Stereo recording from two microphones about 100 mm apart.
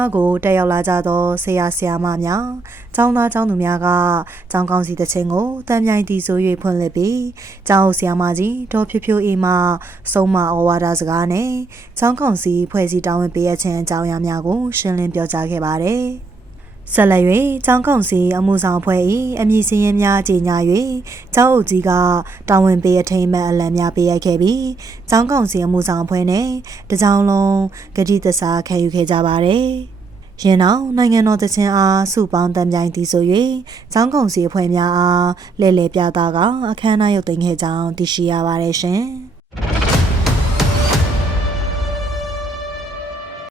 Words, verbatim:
ကိုတက်ရောက်လာကြသောဆရာဆရာမများကျောင်းသားကျောင်းသူများကကျောင်းကောင်းစီတခြင်းကိုတမ်းမြိုင်တီဆို၍ဖွင့်လှစ်ပြီးကျောင်းဆရာမကြီးဒေါ်ဖြိုးဖြိုးအေးမှဆုံးမဩဝါဒစကားနဲ့ကျောင်းကောင်းစီဖွဲ့စည်းတာဝန်ပေးရခြင်းအကြောင်းအရာများကိုရှင်းလင်းပြောကြားခဲ့ပါတယ်။ဆက်လက်၍ကျောင်းကောင်စီအမှုဆောင်အဖွဲ့၏အမည်စရင်းများကြေညာ၍ကျောင်းအုပ်ကြီးကတာဝန်ပေးအထိမ်းအမှတ်အလံများပေးအပ်ခဲ့ပြီးကျောင်းကောင်စီအမှုဆောင်အဖွဲ့နဲ့တကြောင်လုံးဂတိသစ္စာခံယူခဲ့ကြပါတယ်။ယင်းနောက်နိုင်ငံတော်သချင်းအားစုပေါင်းတံပြိုင်တည်ဆို၍ကျောင်းကောင်စီအဖွဲ့များအားလဲလှယ်ပြသကအခမ်းအနားရုပ်သိမ်းခဲ့ကြောင်းသိရှိရပါတယ်ရှင်။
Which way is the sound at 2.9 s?
20° right (ahead or behind).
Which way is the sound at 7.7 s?
20° right (ahead or behind).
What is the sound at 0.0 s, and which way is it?
A woman's voice, 15° right (ahead or behind).